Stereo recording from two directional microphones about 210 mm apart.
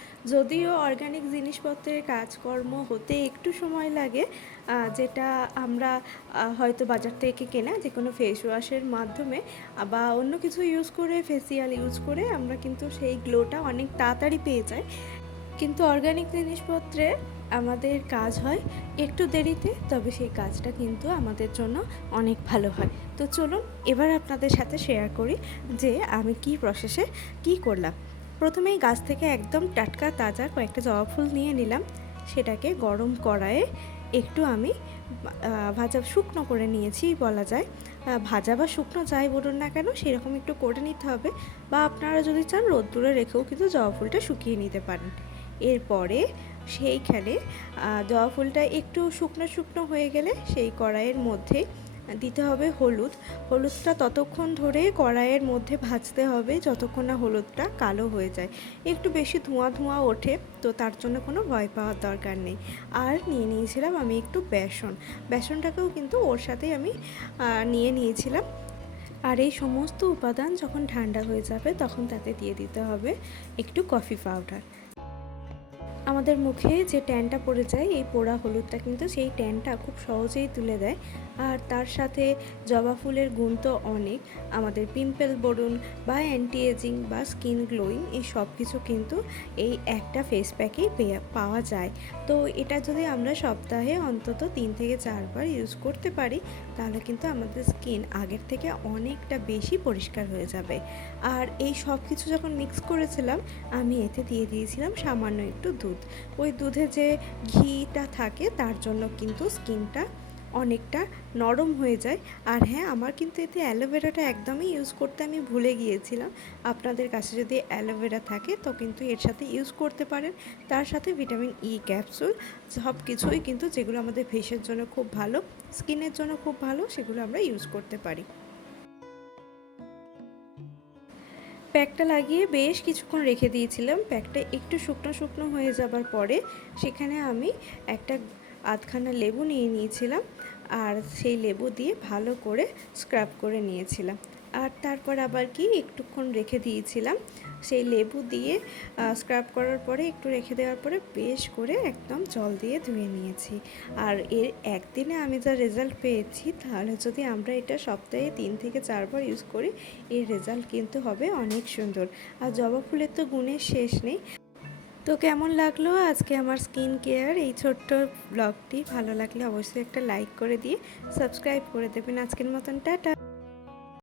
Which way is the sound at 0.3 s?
45° left (ahead or behind).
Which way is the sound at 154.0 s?
45° left (ahead or behind).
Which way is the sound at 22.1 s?
45° left (ahead or behind).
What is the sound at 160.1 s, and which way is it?
A woman's voice, 40° left (ahead or behind).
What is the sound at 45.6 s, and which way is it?
A woman's voice, 45° left (ahead or behind).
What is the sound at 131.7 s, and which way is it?
A woman's voice, 50° left (ahead or behind).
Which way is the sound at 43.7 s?
45° left (ahead or behind).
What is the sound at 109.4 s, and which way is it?
A woman's voice, 40° left (ahead or behind).